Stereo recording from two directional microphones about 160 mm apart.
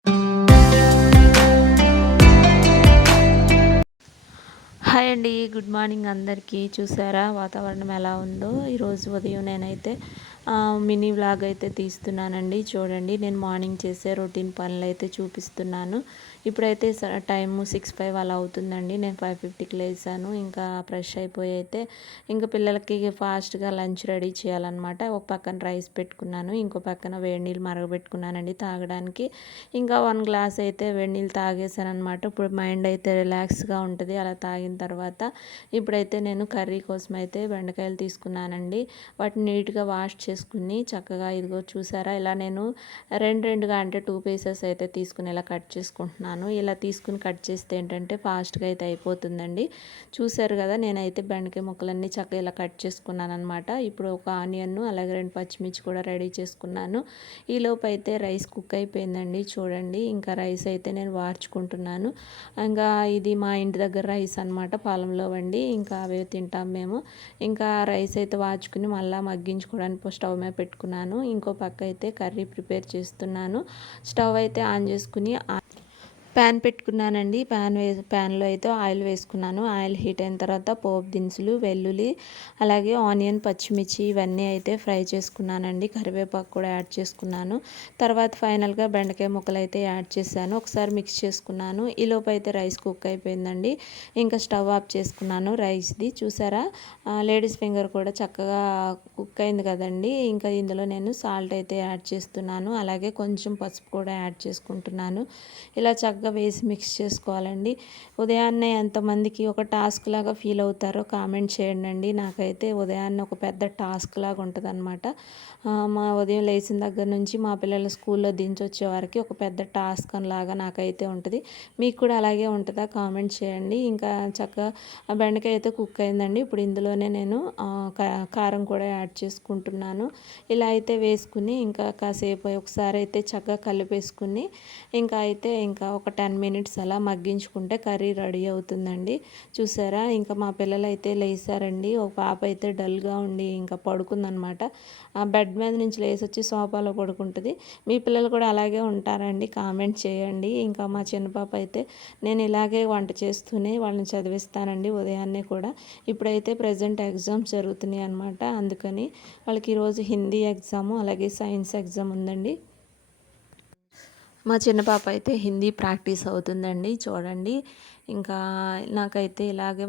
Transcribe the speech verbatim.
Hi అండి, good morning అందరికీ. చూసారా వాతావరణం ఎలా ఉందో? ఈరోజు ఉదయం నేనైతే మినీ వ్లాగ్ అయితే తీస్తున్నానండి. చూడండి, నేను మార్నింగ్ చేసే రొటీన్ పనులు అయితే చూపిస్తున్నాను. ఇప్పుడైతే టైము సిక్స్ ఫైవ్ అలా అవుతుందండి. నేను ఫైవ్ ఫిఫ్టీకి లేసాను. ఇంకా ఫ్రెష్ అయిపోయి అయితే ఇంకా పిల్లలకి ఫాస్ట్గా లంచ్ రెడీ చేయాలన్నమాట. ఒక పక్కన రైస్ పెట్టుకున్నాను, ఇంకో పక్కన వేడి నీళ్ళు మరగబెట్టుకున్నానండి తాగడానికి. ఇంకా వన్ గ్లాస్ అయితే వేడి నీళ్ళు తాగేసాను అనమాట. ఇప్పుడు మైండ్ అయితే రిలాక్స్గా ఉంటుంది అలా తాగిన తర్వాత. ఇప్పుడైతే నేను కర్రీ కోసం అయితే బెండకాయలు తీసుకున్నానండి. వాటిని నీట్గా వాష్ చేసుకుని చక్కగా ఇదిగో చూసారా, ఇలా నేను రెండు రెండుగా అంటే టూ పీసెస్ అయితే తీసుకుని ఇలా కట్ చేసుకుంటున్నాను. ఇలా తీసుకుని కట్ చేస్తే ఏంటంటే ఫాస్ట్గా అయితే అయిపోతుందండి. చూసారు కదా, నేనైతే బెండకాయ ముక్కలన్నీ చక్కగా ఇలా కట్ చేసుకున్నాను అనమాట. ఇప్పుడు ఒక ఆనియన్ అలాగే రెండు పచ్చిమిర్చి కూడా రెడీ చేసుకున్నాను. ఈలోపు అయితే రైస్ కుక్ అయిపోయిందండి. చూడండి, ఇంకా రైస్ అయితే నేను వార్చుకుంటున్నాను. ఇంకా ఇది మా ఇంటి దగ్గర రైస్ అనమాట, పొలంలో వండి ఇంకా అవే తింటాం మేము. ఇంకా రైస్ అయితే వార్చుకుని మళ్ళీ మగ్గించుకోవడానికి స్టవ్ మీద పెట్టుకున్నాను. ఇంకో పక్క అయితే కర్రీ ప్రిపేర్ చేస్తున్నాను. స్టవ్ అయితే ఆన్ చేసుకుని ప్యాన్ పెట్టుకున్నానండి. ప్యాన్ వే ప్యాన్లో అయితే ఆయిల్ వేసుకున్నాను. ఆయిల్ హీట్ అయిన తర్వాత పోపు దినుసులు, వెల్లుల్లి, అలాగే ఆనియన్, పచ్చిమిర్చి ఇవన్నీ అయితే ఫ్రై చేసుకున్నానండి. కరివేపాకు కూడా యాడ్ చేసుకున్నాను. తర్వాత ఫైనల్గా బెండకాయ ముక్కలు అయితే యాడ్ చేశాను. ఒకసారి మిక్స్ చేసుకున్నాను. ఈలోపు అయితే రైస్ కుక్ అయిపోయిందండి. ఇంకా స్టవ్ ఆఫ్ చేసుకున్నాను రైస్ది. చూసారా, లేడీస్ ఫింగర్ కూడా చక్కగా కుక్ అయింది కదండి. ఇంకా ఇందులో నేను సాల్ట్ అయితే యాడ్ చేస్తున్నాను. అలాగే కొంచెం పసుపు కూడా యాడ్ చేసుకుంటున్నాను. ఇలా చక్కగా వేసి మిక్స్ చేసుకోవాలండి. ఉదయాన్నే ఎంతమందికి ఒక టాస్క్ లాగా ఫీల్ అవుతారో కామెంట్ చేయండి. నాకైతే ఉదయాన్నే ఒక పెద్ద టాస్క్ లాగా ఉంటుంది అనమాట. మా ఉదయం లేచిన దగ్గర నుంచి మా పిల్లల స్కూల్లో దించొచ్చే వారికి ఒక పెద్ద టాస్క్ లాగా నాకైతే ఉంటుంది. మీకు కూడా అలాగే ఉంటుందా? కామెంట్ చేయండి. ఇంకా చక్కగా బెండకాయ అయితే కుక్ అయిందండి. ఇప్పుడు ఇందులోనే నేను కారం కూడా యాడ్ చేసుకుంటున్నాను. ఇలా అయితే వేసుకుని ఇంకా కాసేపు ఒకసారి అయితే చక్కగా కలిపేసుకుని ఇంకా అయితే ఇంకా ఒక టెన్ మినిట్స్ అలా మగ్గించుకుంటే కర్రీ రెడీ అవుతుందండి. చూసారా, ఇంకా మా పిల్లలు అయితే లేసారండి. ఒక పాప అయితే డల్గా ఉండి ఇంకా పడుకుందనమాట. ఆ బెడ్ మీద నుంచి లేసి వచ్చి సోఫాలో పడుకుంటుంది. మీ పిల్లలు కూడా అలాగే ఉంటారండి? కామెంట్ చేయండి. ఇంకా మా చిన్న పాప అయితే నేను ఇలాగే వంట చేస్తూనే వాళ్ళని చదివిస్తానండి ఉదయాన్నే కూడా. ఇప్పుడైతే ప్రజెంట్ ఎగ్జామ్స్ జరుగుతున్నాయి అనమాట. అందుకని వాళ్ళకి ఈరోజు హిందీ ఎగ్జాము అలాగే సైన్స్ ఎగ్జామ్ ఉందండి. మా చిన్న పాప అయితే హిందీ ప్రాక్టీస్ అవుతుందండి. చూడండి, ఇంకా నాకైతే ఇలాగే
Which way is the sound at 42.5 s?
30° left (ahead or behind).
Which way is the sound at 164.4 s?
50° left (ahead or behind).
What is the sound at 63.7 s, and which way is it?
A woman's voice, 40° left (ahead or behind).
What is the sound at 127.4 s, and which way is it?
A woman's voice, 35° left (ahead or behind).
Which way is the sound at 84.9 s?
40° left (ahead or behind).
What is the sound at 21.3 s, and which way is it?
A woman's voice, 35° left (ahead or behind).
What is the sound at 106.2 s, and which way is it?
Speech, 35° left (ahead or behind).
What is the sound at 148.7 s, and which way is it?
Speech, 30° left (ahead or behind).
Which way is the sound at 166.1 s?
35° left (ahead or behind).